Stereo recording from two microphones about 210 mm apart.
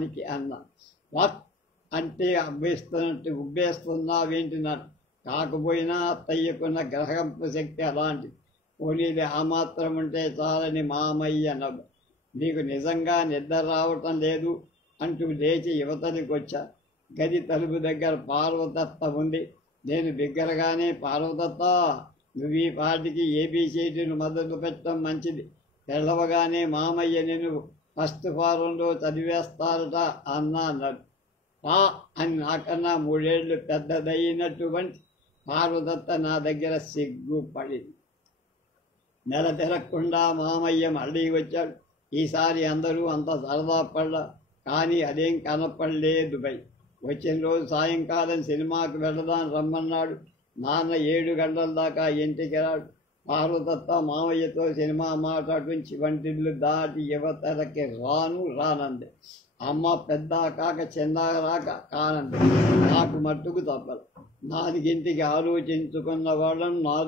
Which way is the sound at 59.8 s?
35° left (ahead or behind).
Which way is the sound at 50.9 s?
50° left (ahead or behind).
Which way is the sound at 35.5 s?
55° left (ahead or behind).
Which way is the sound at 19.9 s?
55° left (ahead or behind).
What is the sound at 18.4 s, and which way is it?
Speech, 30° left (ahead or behind).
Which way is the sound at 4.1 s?
55° left (ahead or behind).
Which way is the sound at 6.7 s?
55° left (ahead or behind).